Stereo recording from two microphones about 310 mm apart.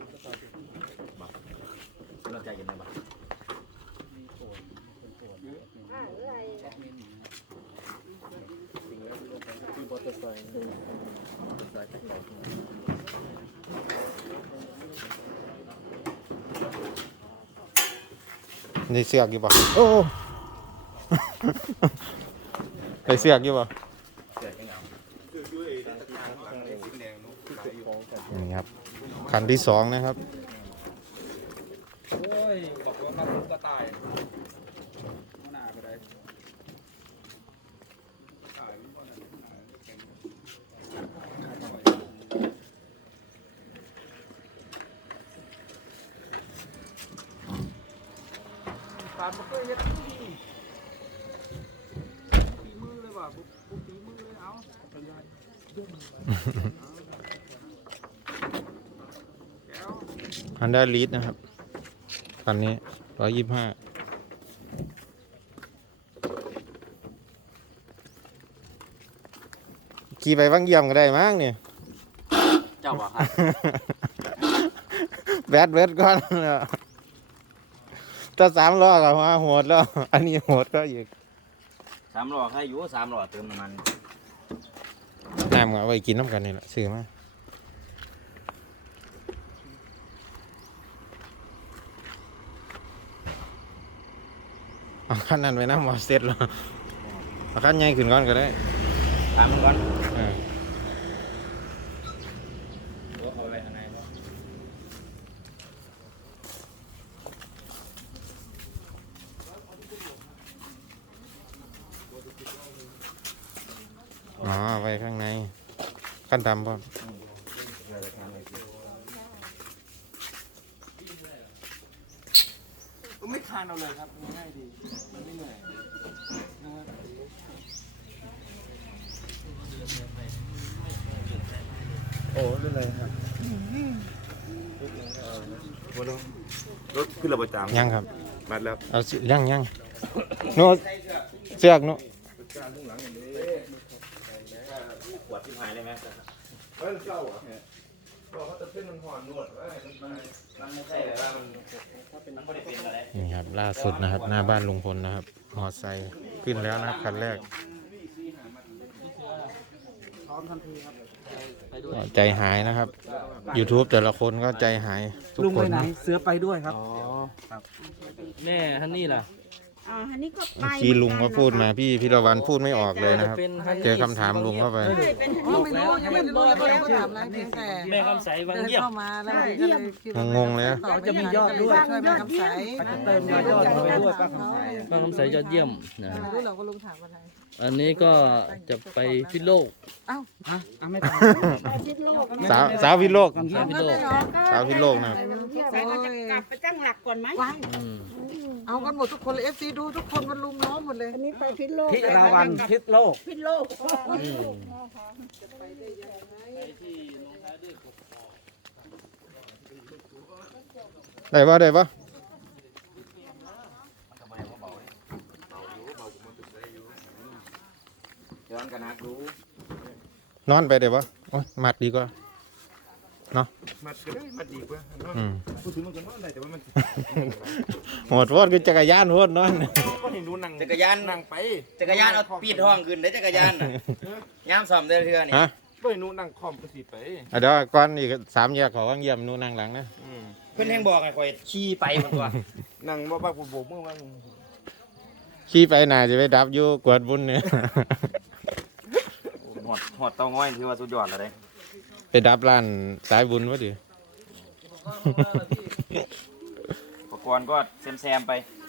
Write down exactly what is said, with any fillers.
บ้าเราใจกันไหมบ้ามีโกรธคนโกรธเยอะอะไรสิ่งแรกที่ลงไปคือบอเตอร์ไซค์บอเตอร์ไซค์แท็กซี่ได้เสือกอยู่ป่ะโอ้ได้เสือกอยู่ป่ะนี่ครับคันที่สองนะครับโอ้ยบอกว่ามาลุ้นกระต่ายหน้าไปได้ตามมาเคยเฮ็ดปีมือเลยว่ะปุ๊บปุ๊บปีมือเลยเอาเป็นไรฮันด้าลีดนะครับคันนี้ร้อยยี่สิบห้าขี่ไปบ้างเยี่ยมก็ได้มั้งเนี่ยเจ้าบอกครับแบดเวทก่อนเนี่ยถ้าสามล้อกับหัวโหดแล้วอันนี้โหดก็อีกสามล้อใครอยู่สามล้อเติมน้ำมันน้ำเอาไว้กินน้ำกันนี่แหละซื้อมาเอาขั้นนั้นไปนะหมอเสร็จแล้วเอาขั้นใหญ่ขึ้นก่อนก็ได้ตามก่อนอ่าเอาอะไรอะไรเนาะอ๋อไว้ข้างในขั้นดำป่ะไม่ทานเอาเลยครับง่ายดีมันไม่เหนื่อยโอ้ได้เลยครับรถขึ้นระเบิดจามยังครับมาแล้วเอายังยังโน้เสือกโน้ขวดที่หายได้ไหมเฮ้ยเจ้าอ่ะบอกเขาจะเป็นมันห่อนนวดว่ามันไม่ใช่แต่ว่ามันมันไม่ได้เป็นอะไรนี่ครับล่าสุดนะครับหน้าบ้านลุงพลนะครับมอไซค์ขึ้นแล้วนะครับคันแรกใจหายนะครับ YouTube แต่ละคนก็ใจหายลุงไปไหนเสือไปด้วยครับอ๋อครับแม่ฮันนี่ล่ะอ๋อฮันนี่ก็ไปพี่ลุงก็พูดมาพี่พิรวันพูดไม่ออกเลยนะครับเจอคำถามลุงเข้าไปไม่รู้ยังไม่รู้เลยเขาถามอะไรเพียงแต่แม่คำใสวันเยี่ยมเข้ามาแล้วงงเลยเขาจะมียอดด้วยช่วยแม่คำใสเติมยอดไปด้วยป้าคำใสป้าคำใสยอดเยี่ยมนะไม่รู้เราก็ลุงถามอะไรอันนี้ก็จะไปพิษโลกอ้าวอ่ะไม่ถามพิษโลกสาวสาวพิษโลกสาวพิษโลกสาวพิษโลกนะใส่ก็จะกลับไปตั้งหลักก่อนไหมเอากันหมดทุกคนเลยเอฟซีดูทุกคนมันลุมล้อมหมดเลยอันนี้ไปพิษโลกพิราวันพิษโลกพิษโลกจะไปได้ยังไงไปที่ลงท้ายด้วยกบได้ปะได้ปะนอนกันนักดูนอนไปเดี๋ยววะโอ้ยมัดดีกว่าเนาะมัดก็ได้มัดดีกว่าอืมพูดถึงมันก็นอนได้แต่ว่ามันหดวอดคือจักรยานวดนอนก็เห็นดูนั่งจักรยานนั่งไปจักรยานเอาปีดห้องขึ้นได้จักรยานน่ะย่ามซ่อมได้เทื่อนี่ฮะก็เห็นนูนั่งคอมก็สิไปอ่ะเดี๋ยวก่อนอีกสามแยกเขาว่างเยี่ยมนูนั่งหลังนะเพิ่นแฮงบอกให้ข่อยขี่ไปมันตัวนั่งบ่บ้าโบกมือว่าขี่ไปน่าจะไปดับอยู่กวดบุญเนี่ยหอดหอดเตาง่อยที่ว่าสุดยอดเลยไปดับร้านสายบุญวะดิอุปกรณ์ก็แซมๆไป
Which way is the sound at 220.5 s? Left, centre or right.
Centre.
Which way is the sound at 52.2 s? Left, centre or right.
Right.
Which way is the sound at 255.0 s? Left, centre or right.
Centre.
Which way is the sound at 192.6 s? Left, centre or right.
Centre.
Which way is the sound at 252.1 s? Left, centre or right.
Right.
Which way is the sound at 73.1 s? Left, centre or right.
Centre.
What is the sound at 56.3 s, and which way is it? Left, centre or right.
A man's voice, centre.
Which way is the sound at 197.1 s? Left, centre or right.
Centre.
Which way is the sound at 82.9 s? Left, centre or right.
Centre.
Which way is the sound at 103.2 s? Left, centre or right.
Right.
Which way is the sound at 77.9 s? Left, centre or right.
Centre.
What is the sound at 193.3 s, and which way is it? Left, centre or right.
Speech, left.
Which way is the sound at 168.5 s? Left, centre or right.
Left.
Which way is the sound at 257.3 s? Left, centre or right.
Centre.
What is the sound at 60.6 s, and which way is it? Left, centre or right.
A man's voice, centre.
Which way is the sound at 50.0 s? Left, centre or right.
Left.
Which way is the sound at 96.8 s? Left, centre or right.
Left.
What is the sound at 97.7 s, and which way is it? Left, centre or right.
Speech, right.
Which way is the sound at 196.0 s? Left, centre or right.
Left.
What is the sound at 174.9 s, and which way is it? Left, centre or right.
Speech, left.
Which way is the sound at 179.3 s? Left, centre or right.
Left.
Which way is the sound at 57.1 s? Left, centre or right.
Right.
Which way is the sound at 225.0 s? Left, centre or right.
Centre.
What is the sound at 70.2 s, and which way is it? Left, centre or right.
Speech, centre.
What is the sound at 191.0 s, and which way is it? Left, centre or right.
Speech, centre.